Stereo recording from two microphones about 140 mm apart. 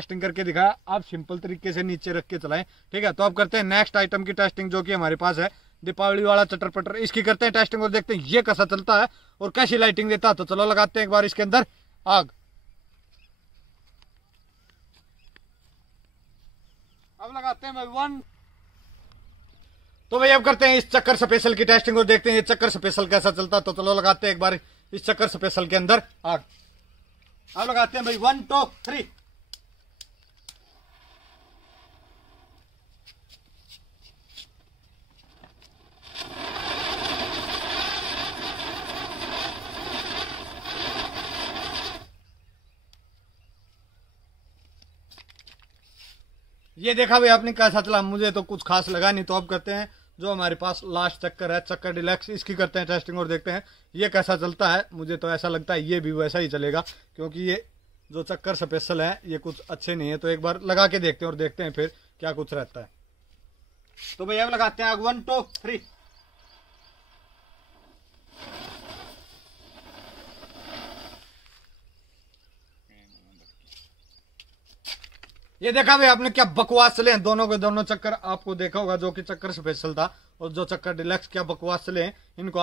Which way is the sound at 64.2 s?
5° right (ahead or behind).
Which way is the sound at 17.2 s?
Centre (ahead or behind).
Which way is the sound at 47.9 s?
35° right (ahead or behind).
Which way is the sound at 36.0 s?
45° right (ahead or behind).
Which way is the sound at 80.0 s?
5° right (ahead or behind).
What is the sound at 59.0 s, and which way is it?
Speech, 50° right (ahead or behind).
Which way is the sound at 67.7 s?
10° right (ahead or behind).